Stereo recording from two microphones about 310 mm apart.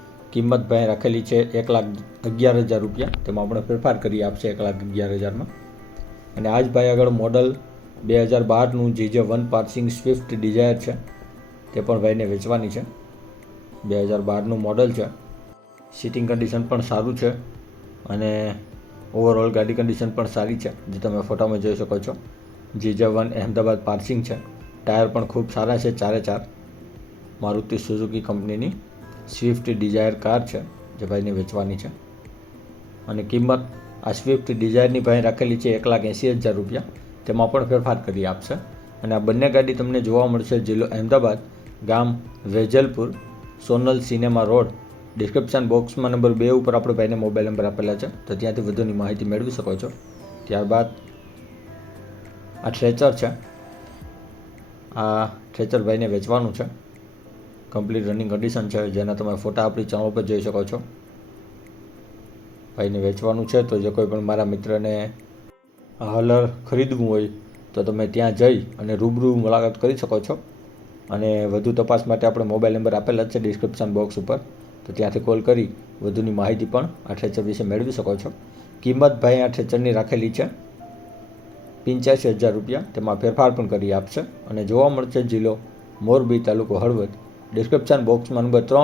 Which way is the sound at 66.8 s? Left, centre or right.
Centre.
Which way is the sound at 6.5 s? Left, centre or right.
Centre.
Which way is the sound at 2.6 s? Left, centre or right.
Centre.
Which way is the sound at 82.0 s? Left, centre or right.
Centre.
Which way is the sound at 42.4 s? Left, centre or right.
Centre.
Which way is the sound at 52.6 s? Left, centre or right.
Centre.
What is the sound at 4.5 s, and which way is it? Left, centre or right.
Speech, centre.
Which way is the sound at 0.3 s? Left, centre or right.
Centre.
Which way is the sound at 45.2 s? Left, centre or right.
Centre.